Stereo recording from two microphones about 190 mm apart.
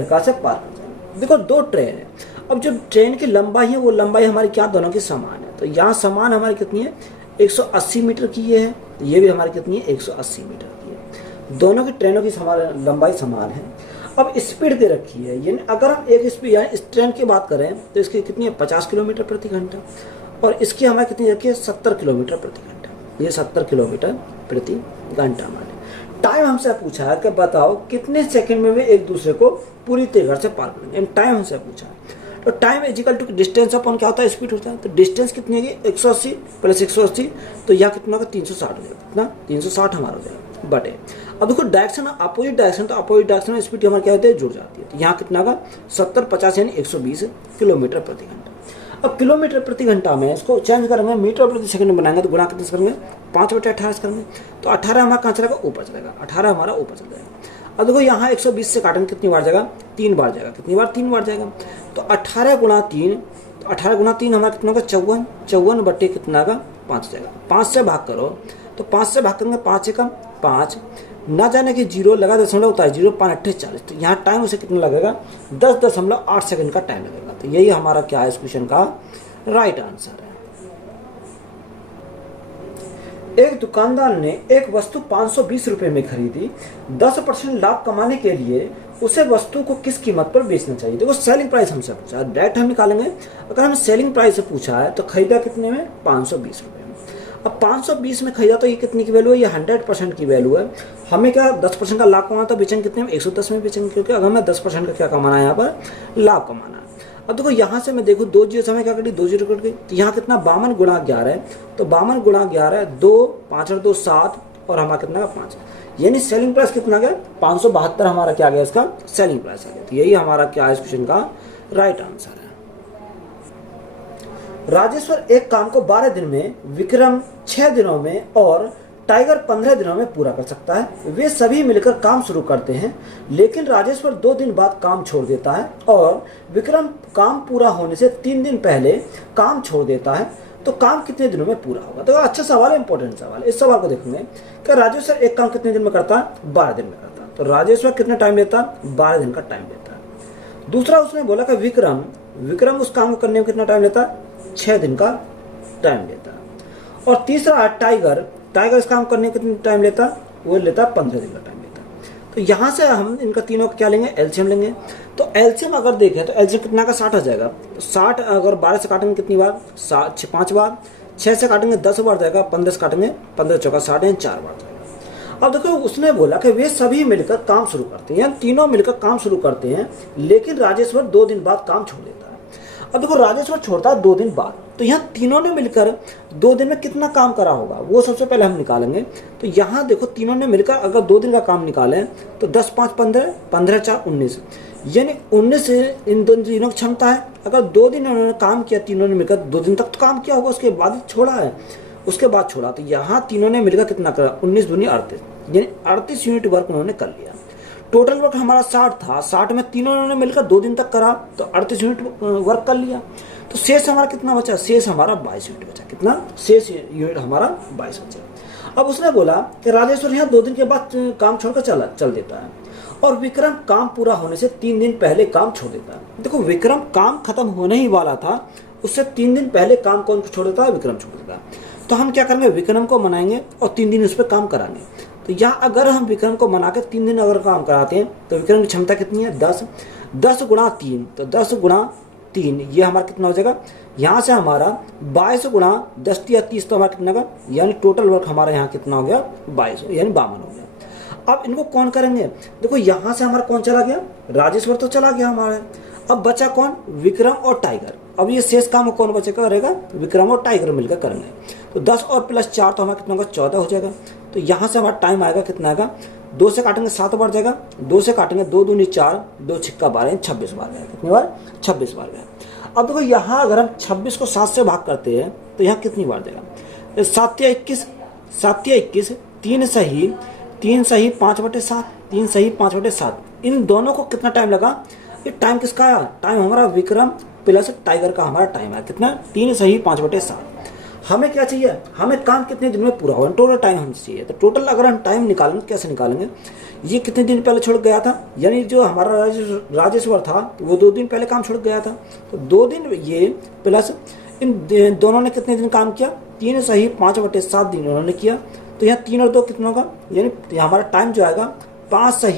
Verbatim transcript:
से पार कर जाएंगे। देखो दो ट्रेन है, अब जो ट्रेन की लंबाई है वो लंबाई हमारी क्या दोनों की समान है, तो यहाँ समान हमारी कितनी है एक सौ अस्सी मीटर की ये है, ये भी हमारी कितनी है एक सौ अस्सी मीटर की है। दोनों की ट्रेनों की हमारी लंबाई समान है। अब स्पीड दे रखी है, यानी अगर हम एक स्पीड यानी इस ट्रेन की बात करें तो इसकी कितनी है पचास किलोमीटर प्रति घंटा, और इसकी हमारी कितनी रखी है सत्तर किलोमीटर प्रति घंटा, ये सत्तर किलोमीटर प्रति घंटा हमारे। टाइम हमसे पूछा है कि बताओ कितने सेकंड में वे एक दूसरे को पूरी तरह से पार करेंगे, टाइम हमसे पूछा है। तो टाइम इजिकल टू डिस्टेंस अपन क्या होता है स्पीड होता है, तो डिस्टेंस कितनी होगी एक सौ अस्सी प्लस एक सौ अस्सी, तो यहाँ कितना होगा तीन सौ साठ हो जाएगा, कितना तीन सौ साठ हमारा हो जाएगा बटे। अब देखो डायरेक्शन अपोजिट डायरेक्शन, तो अपोजिट डायरेक्शन में स्पीड हमारी क्या होती है जुड़ जाती है, तो यहाँ कितना होगा सत्तर पचास यानी एक सौ बीस किलोमीटर प्रति घंटा। अब किलोमीटर प्रति घंटा में इसको चेंज करेंगे मीटर प्रति सेकंड बनाएंगे, तो गुणा कितने से करेंगे पाँच बटे अठारह से करेंगे, तो अठारह हमारा कहाँ चलेगा ऊपर चलेगा, अठारह हमारा ऊपर चल जाएगा। अब देखो यहाँ एक सौ बीस से काटेंगे कितनी बार जाएगा तीन बार जाएगा, कितनी बार तीन बार जाएगा, तो अठारह गुणा तीन, तो अठारह गुणा तीन हमारा कितना होगा चौवन, चौवन बटे कितना का पाँच जाएगा। पाँच से भाग करो तो पाँच से भाग करेंगे पाँच एकम पाँच, ना जाने की जीरो लगा दशमलव होता है जीरो पाँच अट्ठे चालीस, तो यहाँ टाइम उसे कितना लगेगा दस दशमलव आठ सेकंड का टाइम लगेगा। तो यही हमारा क्या है इस क्वेश्चन का राइट आंसर है। एक दुकानदार ने एक वस्तु पाँच सौ बीस रुपए में खरीदी, दस परसेंट लाभ कमाने के लिए उसे वस्तु को किस कीमत पर बेचना चाहिए। देखो सेलिंग प्राइस हमसे पूछा है, डायरेक्ट हम निकालेंगे। अगर हमें सेलिंग प्राइस से पूछा है तो खरीदा कितने में पाँच सौ बीस रुपए में। अब पाँच सौ बीस में खरीदा तो ये कितनी की वैल्यू है, ये हंड्रेड परसेंट की वैल्यू है। हमें क्या दस परसेंट का लाभ कमाना, तो बेचेंगे कितने में एक सौ दस में बेचेंगे, क्योंकि अगर हमें दस परसेंट का क्या कमाना है यहाँ पर लाभ कमाना है। अब देखो यहाँ से मैं देखूँ दो जीरो से हमें क्या कटी दो जीरो कट गई, तो यहाँ कितना बावन गुणा ग्यारह है, तो बावन गुणा ग्यारह दो पाँच और दो सात, और हमारा कितना पाँच, यानी सेलिंग प्राइस कितना गया पाँच सौ बहत्तर हमारा क्या गया इसका सेलिंग प्राइस आ गया। तो यही हमारा क्या है इस क्वेश्चन का राइट आंसर है। राजेश्वर एक काम को बारह दिन में, विक्रम छह दिनों में और टाइगर पंद्रह दिनों में पूरा कर सकता है। वे सभी मिलकर काम शुरू करते हैं, लेकिन राजेश्वर दो दिन बाद काम छोड़ देता है और विक्रम काम पूरा होने से तीन दिन पहले काम छोड़ देता है, तो काम कितने दिनों में पूरा होगा। तो अच्छा सवाल है, इंपॉर्टेंट सवाल है। इस सवाल को देखेंगे कि राजेश्वर एक काम कितने दिन में करता है, बारह दिन में करता है, तो राजेश्वर कितना टाइम लेता है, बारह दिन का टाइम लेता है। दूसरा उसने बोला कि विक्रम विक्रम उस काम को करने में कितना टाइम लेता है, छह दिन का टाइम लेता है। और तीसरा टाइगर टाइगर इस काम करने में कितना टाइम लेता है, वो लेता है पंद्रह दिन का टाइम लेता है। तो यहाँ से हम इनका तीनों का क्या लेंगे, एलसीएम लेंगे। तो एलसीएम अगर देखें तो एलसीएम कितना का साठ आ जाएगा। तो साठ अगर बारह से काटेंगे कितनी बार, सात पाँच बार, छः से काटेंगे दस बार जाएगा, पंद्रह से काटेंगे पंद्रह चौका साठ है चार बार जाएगा। अब देखो उसने बोला कि वे सभी मिलकर काम शुरू करते हैं, तीनों मिलकर काम शुरू करते हैं, लेकिन राजेश्वर दो दिन बाद काम छोड़ देता है। अब देखो राजेश्वर छोड़ता है दो दिन बाद, तो यहाँ तीनों ने मिलकर दो दिन में कितना काम करा होगा वो सबसे पहले हम निकालेंगे। तो यहाँ देखो तीनों ने मिलकर अगर दो दिन का काम निकालें तो दस पाँच पंद्रह, पंद्रह चार उन्नीस, यानी उन्नीस इन दोनों तीनों की क्षमता है। अगर दो दिन उन्होंने काम किया, तीनों ने मिलकर दो दिन तक तो काम किया होगा, उसके बाद छोड़ा है, उसके बाद छोड़ा, तो यहाँ तीनों ने मिलकर कितना करा, उन्नीस दूनी अड़तीस, यानी अड़तीस यूनिट वर्क उन्होंने कर लिया। टोटल वर्क हमारा साठ था, साठ में तीनों ने मिलकर दो दिन तक करा तो अड़तीस यूनिट वर्क कर लिया। तो शेष हमारा कितना बचा, शेष हमारा बाईस यूनिट बचा। कितना शेष यूनिट हमारा बाईस बचा। अब उसने बोला कि राजेश्वर यहाँ दो दिन के बाद काम छोड़कर चला चल देता है और विक्रम काम पूरा होने से तीन दिन पहले काम छोड़ देता है। देखो विक्रम काम खत्म होने ही वाला था, उससे तीन दिन पहले काम कौन छोड़ देता है, विक्रम छोड़ देता है। तो हम क्या करेंगे, विक्रम को मनाएंगे और तीन दिन उस पर काम कराएंगे। तो यहाँ अगर हम विक्रम को मना के तीन दिन अगर काम कराते हैं तो विक्रम की क्षमता कितनी है, दस, दस गुणा तीन, तो दस गुणा तीन ये हमारा कितना हो जाएगा, यहाँ से हमारा बाईस गुणा दस या तीस, तो हमारा कितना का, यानी टोटल वर्क हमारा यहाँ कितना हो गया, बाईस यानी बावन हो गया। अब इनको कौन करेंगे, देखो यहाँ से हमारा कौन चला गया, राजेश्वर तो चला गया हमारा। अब बचा कौन, विक्रम और टाइगर। अब ये शेष काम कौन बचे करेगा, विक्रम और टाइगर मिलकर करेंगे। तो दस और प्लस चार तो हमारा कितना होगा, चौदह हो जाएगा। तो यहाँ से हमारा टाइम आएगा कितना आएगा, दो से काटेंगे सात बार जाएगा, दो से काटेंगे दो दूनी चार, दो छिक्का बारह, छब्बीस बार गया। कितनी बार, छब्बीस बार गया। अब देखो यहाँ अगर हम छब्बीस को सात से भाग करते हैं तो यहाँ कितनी बार देगा, सात या इक्कीस, सात या इक्कीस, तीन सही तीन सही पाँच बटे सात, तीन सही पाँच बटे सात, इन दोनों को कितना टाइम लगा, ये टाइम किसका आया, टाइम हमारा विक्रम प्लस टाइगर का हमारा टाइम है कितना, तीन सही पाँच बटे सात। हमें क्या चाहिए, हमें काम कितने दिन में पूरा होगा, टोटल टाइम हमसे चाहिए। तो टोटल अगर हम टाइम निकालेंगे कैसे निकालेंगे, ये कितने दिन पहले छोड़ गया था, यानी जो हमारा राजेश्वर था वो दो दिन पहले काम छोड़ गया था। तो दो दिन ये प्लस इन दोनों ने कितने दिन काम किया, तीन सही पाँच बटे सात दिन उन्होंने किया। तो यहाँ तीन और दो कितना होगा, यानी हमारा टाइम जो आएगा पाँच सही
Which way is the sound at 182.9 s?
40° left (ahead or behind).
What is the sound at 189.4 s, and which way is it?
A woman's voice, 55° left (ahead or behind).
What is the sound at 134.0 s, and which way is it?
Speech, 80° left.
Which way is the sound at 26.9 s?
60° left (ahead or behind).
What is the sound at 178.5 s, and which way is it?
A woman's voice, 60° left (ahead or behind).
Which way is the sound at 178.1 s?
60° left (ahead or behind).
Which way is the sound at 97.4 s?
60° left (ahead or behind).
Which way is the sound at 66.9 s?
55° left (ahead or behind).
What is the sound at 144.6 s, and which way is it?
Speech, 60° left (ahead or behind).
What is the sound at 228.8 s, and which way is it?
Speech, 55° left (ahead or behind).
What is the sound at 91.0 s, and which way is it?
Speech, 65° left (ahead or behind).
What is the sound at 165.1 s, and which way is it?
A woman's voice, 50° left (ahead or behind).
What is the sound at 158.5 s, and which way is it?
Speech, 60° left (ahead or behind).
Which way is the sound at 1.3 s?
60° left (ahead or behind).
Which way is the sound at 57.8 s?
55° left (ahead or behind).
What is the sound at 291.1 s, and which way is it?
Speech, 65° left (ahead or behind).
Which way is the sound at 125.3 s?
65° left (ahead or behind).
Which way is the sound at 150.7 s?
65° left (ahead or behind).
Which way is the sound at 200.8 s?
60° left (ahead or behind).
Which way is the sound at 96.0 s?
60° left (ahead or behind).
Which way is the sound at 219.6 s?
55° left (ahead or behind).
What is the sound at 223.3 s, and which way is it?
Speech, 60° left (ahead or behind).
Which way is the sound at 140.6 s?
65° left (ahead or behind).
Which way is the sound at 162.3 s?
60° left (ahead or behind).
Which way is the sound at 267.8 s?
45° left (ahead or behind).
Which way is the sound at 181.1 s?
65° left (ahead or behind).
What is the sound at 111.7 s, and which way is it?
Speech, 60° left (ahead or behind).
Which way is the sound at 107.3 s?
60° left (ahead or behind).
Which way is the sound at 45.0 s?
55° left (ahead or behind).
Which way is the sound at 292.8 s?
50° left (ahead or behind).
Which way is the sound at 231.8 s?
45° left (ahead or behind).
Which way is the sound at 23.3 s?
60° left (ahead or behind).